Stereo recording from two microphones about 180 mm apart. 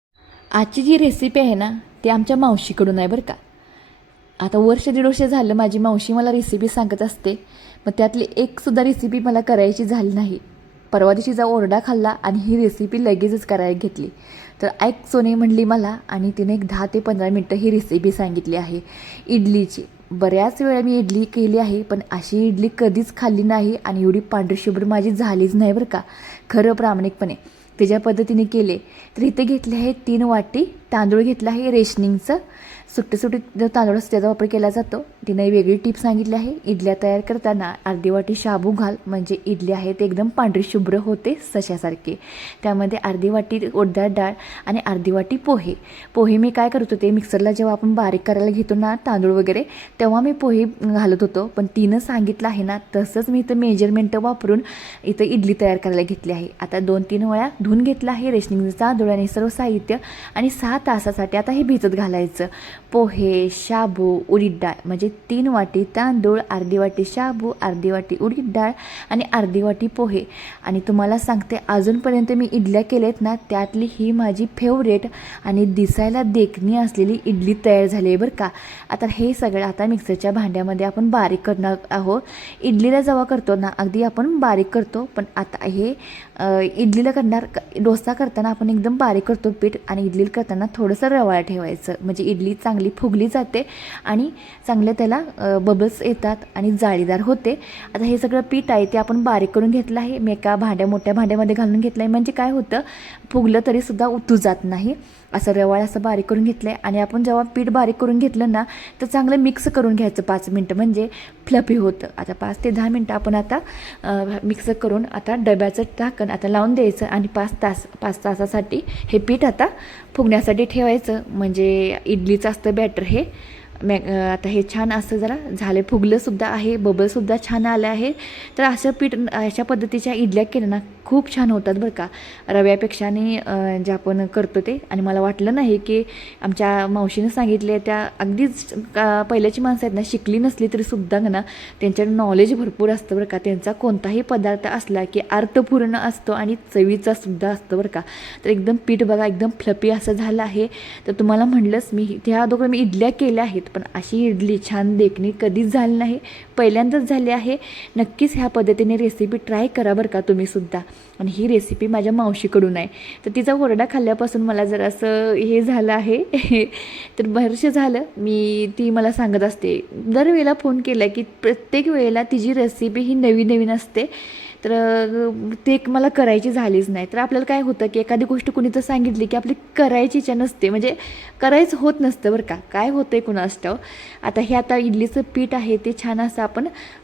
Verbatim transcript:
आजची जी रेसिपी आहे ना ती आमच्या मावशीकडून आहे बरं का. आता वर्ष दीड वर्ष झालं माझी मावशी मला रेसिपी सांगत असते, मग त्यातली एकसुद्धा रेसिपी मला करायची झाली नाही. परवा दिवशीचा ओरडा खाल्ला आणि ही रेसिपी लगेचच करायला घेतली. तर ऐक सोने म्हणली मला, आणि तिने एक दहा ते पंधरा मिनटं ही रेसिपी सांगितली आहे इडलीची. बऱ्याच वेळा मी इडली केली आहे, पण अशी इडली कधीच खाल्ली नाही आणि एवढी पांढरी शुभ्र माझी झालीच नाही बरं का, खरं प्रामाणिकपणे. त्याच्या पद्धतीने केले. तर इथे घेतले आहे तीन वाटी तांदूळ घेतलं आहे रेशनिंगचं, सुट्टे सुट्टे तांदूळ त्याचा वापर केला जातो. तिने वेगळी टीप सांगितली आहे, इडल्या तयार करताना अर्धी वाटी शाबू घाल, म्हणजे इडली आहे ते एकदम पांढरी शुभ्र होते सशासारखे. त्यामध्ये अर्धी वाटी उडदाची डाळ आणि अर्धी वाटी पोहे. पोहे मी काय करत होते, मिक्सरला जेव्हा आपण बारीक करायला घेतो ना तांदूळ वगैरे, तेव्हा मी पोहे घालत होतो, पण तिनं सांगितलं आहे ना तसंच मी इथं मेजरमेंट वापरून इथं इडली तयार करायला घेतली आहे. आता दोन तीन वेळा धुवून घेतलं आहे रेशनिंगचं तांदूळ आणि सर्व साहित्य, आणि सहा तासासाठी आता हे भिजत घालायचं. पोहे, शाबू, उडीद डाळ, म्हणजे तीन वाटी तांदूळ, अर्धी वाटी शाबू, अर्धी वाटी उडीद डाळ आणि अर्धी वाटी पोहे. आणि तुम्हाला सांगते अजूनपर्यंत मी इडल्या केल्यात ना त्यातली ही माझी फेवरेट आणि दिसायला देखणी असलेली इडली तयार झाली आहे बरं का. आता हे सगळं आता मिक्सरच्या भांड्यामध्ये आपण बारीक करणार आहोत. इडलीला जेव्हा करतो ना अगदी आपण बारीक करतो, पण आता हे इडलीला करणार डोसा करताना आपण एकदम बारीक करतो पीठ, आणि इडलीला करताना थोडंसं रवाळा ठेवायचं, म्हणजे इडली चांगली फुगली जाते आणि चांगले त्याला बबल्स येतात आणि जाळीदार होते. आता हे सगळं पीठ आहे ते आपण बारीक करून घेतलं आहे. मी एका भांड्या मोठ्या भांड्यामध्ये घालून घेतलं आहे, म्हणजे काय होतं फुगलं तरीसुद्धा उतू जात नाही. असं रवाळ असं बारीक करून घेतलं आहे. आणि आपण जेव्हा पीठ बारीक करून घेतलं ना तर चांगलं मिक्स करून घ्यायचं पाच मिनटं, म्हणजे फ्लफी होतं. आता पाच ते दहा मिनटं आपण आता मिक्स करून आता डब्याचं टाकण आता लावून द्यायचं आणि पाच तास पाच तासासाठी हे पीठ आता फुगण्यासाठी ठेवायचं. म्हणजे इडलीचं असतं बॅटर हे. मॅ आता हे छान असं जरा झालं, फुगलंसुद्धा आहे, बबलसुद्धा छान आलं आहे. तर असं पीठ अशा पद्धतीच्या इडल्या केल्या ना खूप छान होतात बरं का, रव्यापेक्षा आणि जे आपण करतो ते. आणि मला वाटलं नाही की आमच्या मावशीनं सांगितले त्या अगदीच पहिल्याची माणसं आहेत ना, शिकली नसली तरीसुद्धा ना त्यांच्याकडे नॉलेज भरपूर असतं बरं का. त्यांचा कोणताही पदार्थ असला की अर्थपूर्ण असतो आणि चवीचासुद्धा असतो बरं का. तर एकदम पीठ बघा एकदम फ्लपी असं झालं आहे. तर तुम्हाला म्हणलंच मी त्या अगोदर मी इडल्या केल्या आहेत, पण अशी इडली छान देखणी कधीच झाली नाही, पहिल्यांदाच झाली आहे. नक्कीच ह्या पद्धतीने रेसिपी ट्राय करा बरं का तुम्हीसुद्धा. आणि ही रेसिपी माझ्या मावशीकडून आहे. तर तिचा ओरडा खाल्ल्यापासून मला जरासं हे झालं आहे. तर वर्ष झालं मी ती मला सांगत असते, दरवेळेला फोन केला की प्रत्येक वेळेला तिची रेसिपी ही नवीन नवीन असते. तर ते मला करायची झालीच नाही. तर आपल्याला काय होतं की एखादी गोष्ट कुणी तर सांगितली की आपली करायची इच्छा नसते, म्हणजे करायचं होत नसतं बरं का. काय होतं आहे कुणास ठाऊक. आता हे आता इडलीचं पीठ आहे ते छान असं आपण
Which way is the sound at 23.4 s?
20° right (ahead or behind).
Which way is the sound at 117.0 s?
10° right (ahead or behind).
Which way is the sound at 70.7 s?
10° right (ahead or behind).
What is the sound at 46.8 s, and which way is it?
A woman's voice, 10° right (ahead or behind).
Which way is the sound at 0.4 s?
40° right (ahead or behind).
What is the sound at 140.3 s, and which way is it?
A woman's voice, 5° right (ahead or behind).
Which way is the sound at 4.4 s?
30° right (ahead or behind).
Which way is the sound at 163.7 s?
5° right (ahead or behind).